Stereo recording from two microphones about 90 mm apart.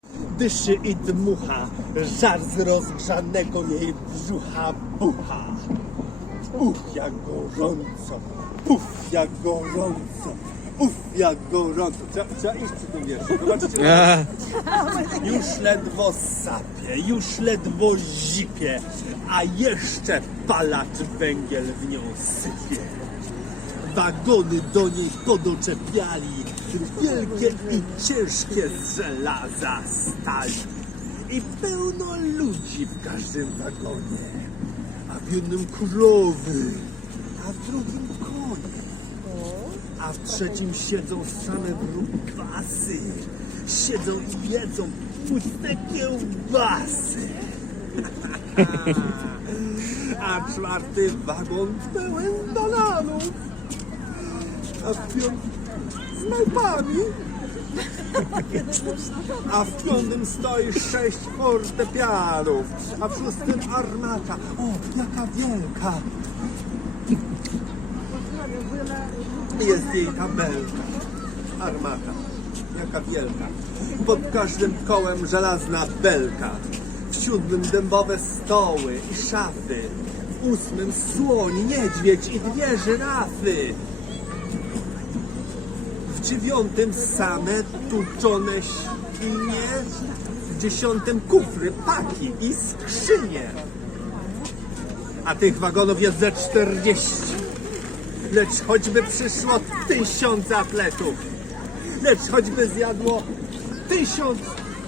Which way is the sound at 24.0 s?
50° right (ahead or behind).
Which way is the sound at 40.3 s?
40° right (ahead or behind).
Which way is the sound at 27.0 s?
40° right (ahead or behind).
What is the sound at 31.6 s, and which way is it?
Speech, 20° right (ahead or behind).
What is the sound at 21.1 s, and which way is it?
Speech, 35° right (ahead or behind).